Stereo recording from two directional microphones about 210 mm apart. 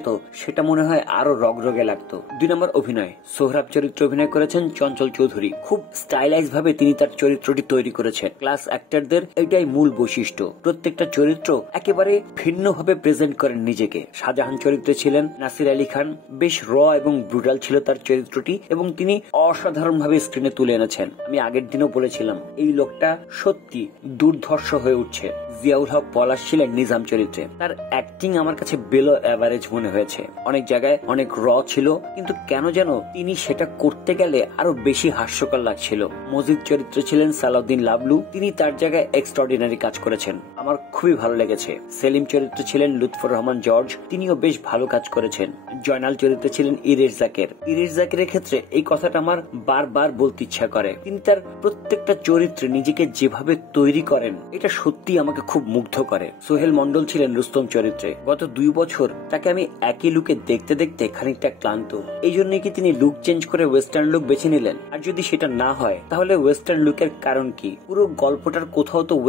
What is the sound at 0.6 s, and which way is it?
Speech, 25° left (ahead or behind).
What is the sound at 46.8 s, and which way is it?
Speech, 40° left (ahead or behind).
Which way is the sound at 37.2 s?
30° left (ahead or behind).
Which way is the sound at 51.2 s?
35° left (ahead or behind).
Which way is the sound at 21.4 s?
35° left (ahead or behind).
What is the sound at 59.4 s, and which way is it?
Speech, 30° left (ahead or behind).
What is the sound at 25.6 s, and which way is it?
Speech, 35° left (ahead or behind).